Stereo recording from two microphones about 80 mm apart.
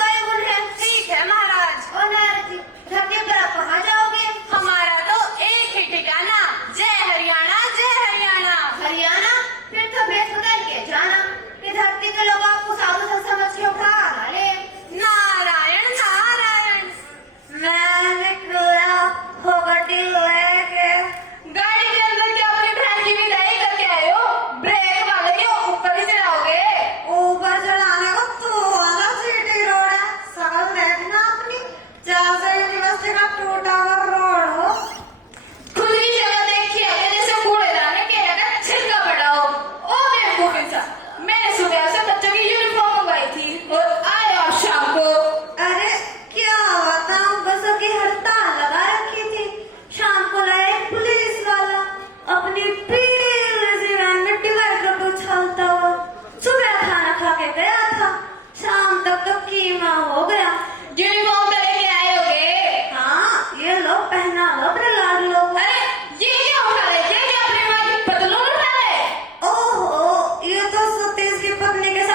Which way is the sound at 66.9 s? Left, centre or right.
Right.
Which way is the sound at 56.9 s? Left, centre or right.
Right.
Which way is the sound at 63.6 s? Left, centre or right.
Right.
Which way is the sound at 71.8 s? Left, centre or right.
Right.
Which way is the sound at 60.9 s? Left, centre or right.
Right.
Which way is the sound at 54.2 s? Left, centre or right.
Centre.